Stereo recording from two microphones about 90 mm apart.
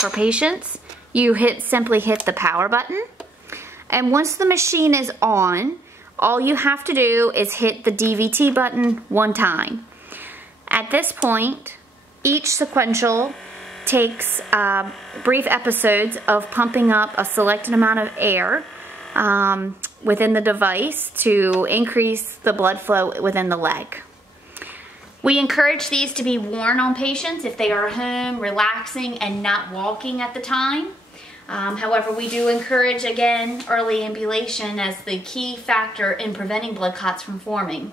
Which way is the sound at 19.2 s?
25° right (ahead or behind).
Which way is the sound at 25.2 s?
10° right (ahead or behind).